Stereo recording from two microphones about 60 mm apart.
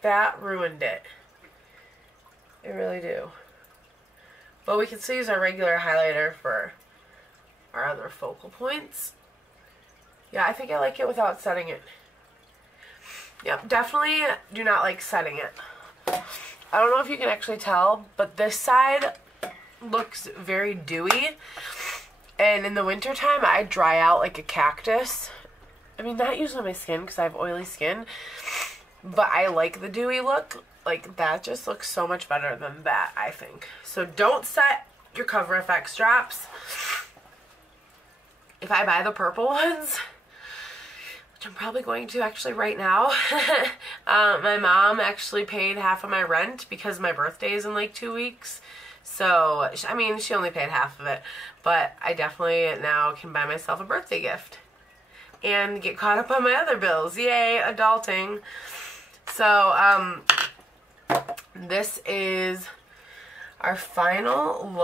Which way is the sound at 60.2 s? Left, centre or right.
Centre.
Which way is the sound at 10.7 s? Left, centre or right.
Centre.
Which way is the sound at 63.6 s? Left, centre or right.
Centre.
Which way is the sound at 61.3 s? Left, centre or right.
Centre.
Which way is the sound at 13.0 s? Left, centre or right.
Centre.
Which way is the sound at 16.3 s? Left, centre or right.
Centre.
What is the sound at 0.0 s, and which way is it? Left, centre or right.
Speech, centre.